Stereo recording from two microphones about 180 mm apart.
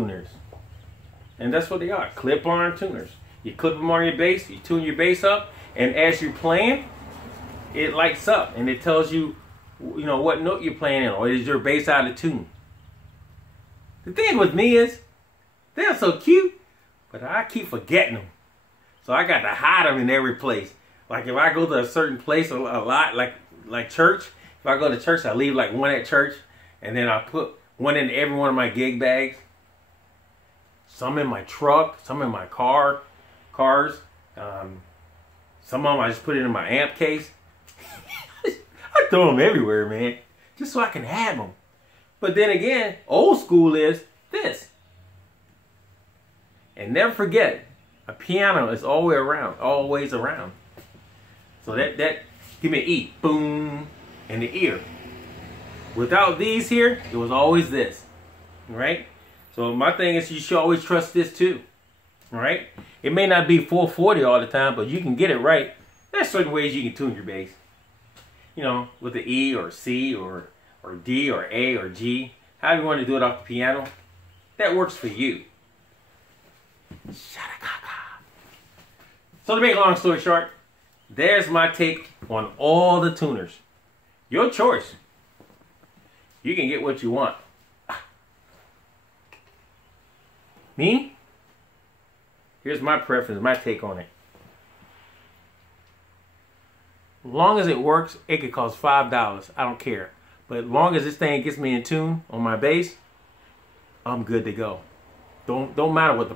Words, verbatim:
tuners. And that's what they are, clip-on tuners. You clip them on your bass, you tune your bass up, and as you're playing, it lights up and it tells you, you know, what note you're playing in, or is your bass out of tune. The thing with me is, they're so cute, but I keep forgetting them. So I got to hide them in every place. Like if I go to a certain place a lot, like like church, if I go to church, I leave like one at church, and then I put one in every one of my gig bags. Some in my truck, some in my car, cars. Um, some of them I just put it in my amp case. I throw them everywhere, man, just so I can have them. But then again, old school is this. And never forget, a piano is always around, always around. So that, that, give me an E, boom, in the ear. Without these here, it was always this, right? So my thing is, you should always trust this too, right? It may not be four forty all the time, but you can get it right. There's certain ways you can tune your bass. You know, with the E or C or, or D or A or G, however you want to do it off the piano, that works for you. So to make a long story short, there's my take on all the tuners. Your choice. You can get what you want. Me? Here's my preference, my take on it. As long as it works, it could cost five dollars. I don't care. But as long as this thing gets me in tune on my bass, I'm good to go. Don't, don't matter what the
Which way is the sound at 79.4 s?
Centre (ahead or behind).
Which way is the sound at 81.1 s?
5° left (ahead or behind).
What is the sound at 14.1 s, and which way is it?
Speech, centre (ahead or behind).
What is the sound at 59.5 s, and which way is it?
Speech, centre (ahead or behind).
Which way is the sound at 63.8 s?
Centre (ahead or behind).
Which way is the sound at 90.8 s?
10° right (ahead or behind).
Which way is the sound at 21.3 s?
Centre (ahead or behind).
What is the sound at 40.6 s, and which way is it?
A man's voice, centre (ahead or behind).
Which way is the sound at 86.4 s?
5° left (ahead or behind).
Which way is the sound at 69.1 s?
Centre (ahead or behind).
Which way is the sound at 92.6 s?
Centre (ahead or behind).